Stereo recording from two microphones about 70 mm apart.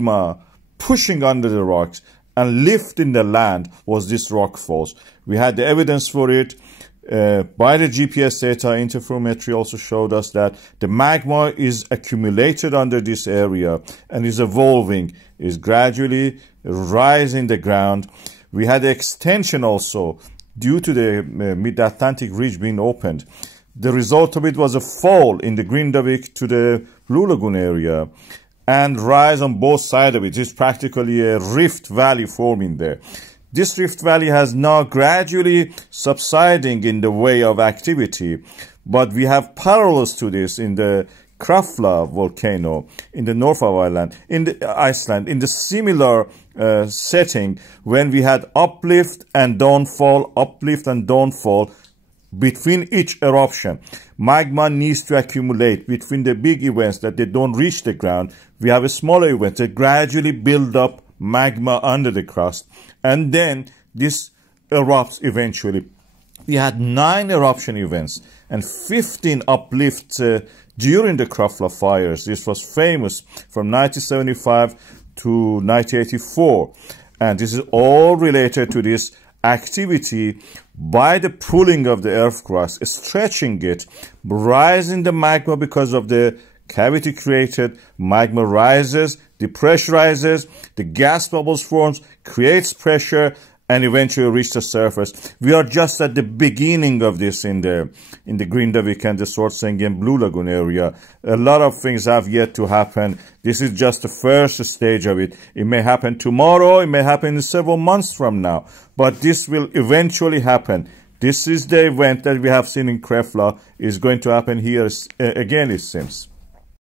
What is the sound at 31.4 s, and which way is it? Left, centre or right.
Speech, right.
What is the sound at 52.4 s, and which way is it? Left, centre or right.
Speech, right.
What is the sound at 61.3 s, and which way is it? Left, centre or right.
Speech, right.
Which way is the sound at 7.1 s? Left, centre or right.
Right.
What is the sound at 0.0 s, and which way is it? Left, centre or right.
Speech, right.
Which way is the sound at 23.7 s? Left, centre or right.
Right.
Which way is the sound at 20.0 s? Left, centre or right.
Right.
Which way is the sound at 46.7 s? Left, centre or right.
Right.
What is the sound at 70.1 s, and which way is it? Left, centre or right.
Speech, right.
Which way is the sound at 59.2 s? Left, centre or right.
Right.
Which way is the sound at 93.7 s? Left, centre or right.
Right.